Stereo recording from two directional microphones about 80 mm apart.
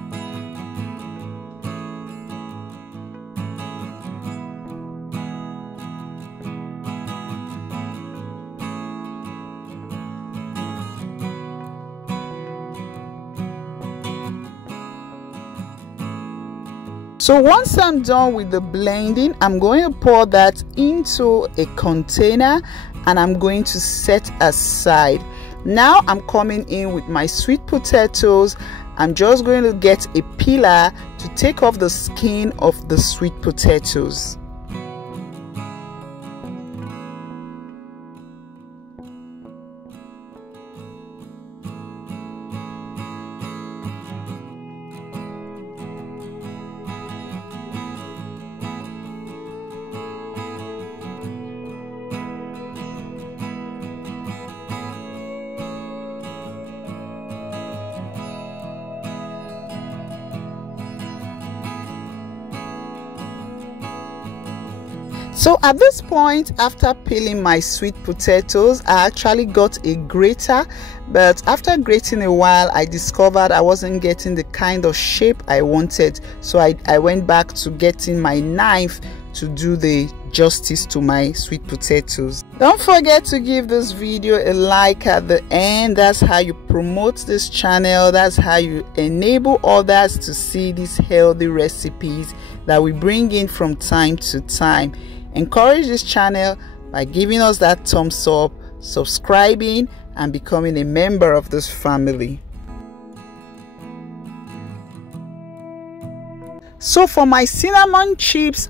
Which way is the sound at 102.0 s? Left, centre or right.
Left.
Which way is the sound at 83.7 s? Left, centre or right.
Left.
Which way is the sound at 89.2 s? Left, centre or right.
Left.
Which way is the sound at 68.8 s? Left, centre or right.
Left.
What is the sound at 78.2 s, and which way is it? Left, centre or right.
Speech, left.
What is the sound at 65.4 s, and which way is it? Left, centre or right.
Speech, left.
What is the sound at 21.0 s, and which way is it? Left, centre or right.
Speech, left.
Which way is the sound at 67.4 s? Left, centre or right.
Left.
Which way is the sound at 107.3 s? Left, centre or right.
Left.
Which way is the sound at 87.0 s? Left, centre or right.
Left.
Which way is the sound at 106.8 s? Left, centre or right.
Left.